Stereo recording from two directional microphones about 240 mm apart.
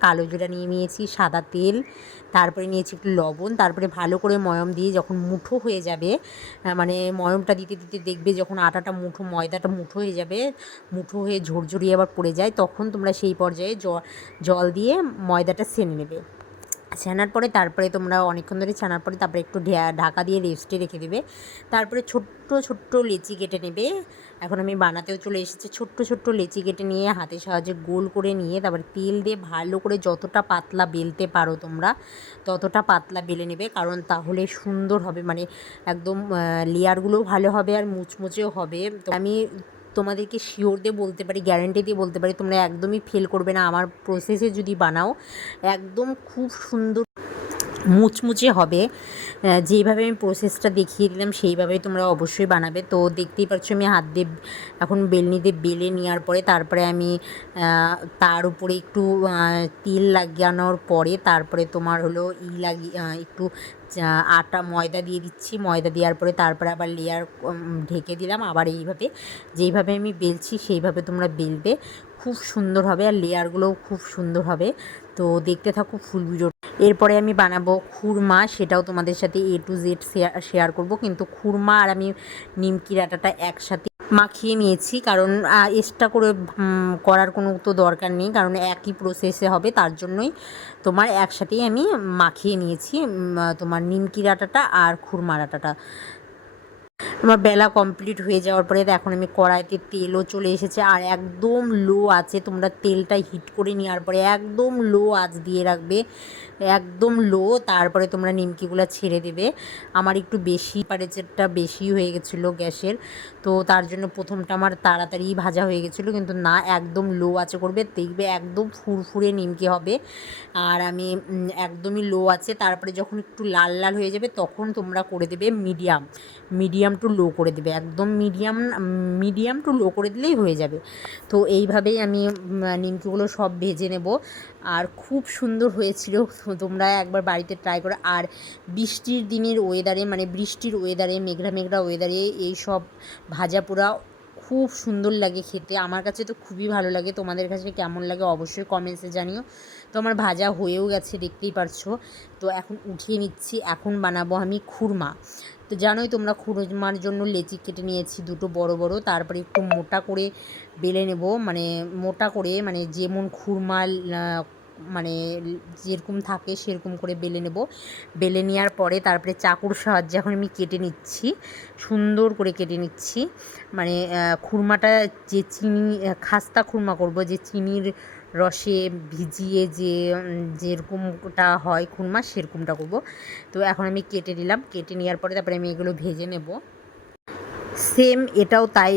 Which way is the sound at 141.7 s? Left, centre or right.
Centre.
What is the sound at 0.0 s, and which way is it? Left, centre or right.
Speech, left.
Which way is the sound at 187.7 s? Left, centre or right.
Centre.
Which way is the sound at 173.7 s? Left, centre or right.
Centre.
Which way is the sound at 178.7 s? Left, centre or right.
Left.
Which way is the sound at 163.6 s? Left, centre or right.
Centre.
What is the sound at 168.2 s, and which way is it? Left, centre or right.
Speech, left.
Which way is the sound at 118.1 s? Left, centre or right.
Left.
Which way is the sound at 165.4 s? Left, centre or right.
Centre.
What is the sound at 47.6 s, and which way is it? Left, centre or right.
Speech, left.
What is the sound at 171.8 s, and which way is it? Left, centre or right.
Speech, centre.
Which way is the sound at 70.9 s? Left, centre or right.
Left.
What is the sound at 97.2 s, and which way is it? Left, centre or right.
A woman's voice, left.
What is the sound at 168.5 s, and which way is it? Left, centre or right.
Speech, centre.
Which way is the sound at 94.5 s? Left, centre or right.
Left.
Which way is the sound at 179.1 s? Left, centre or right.
Centre.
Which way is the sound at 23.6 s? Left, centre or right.
Left.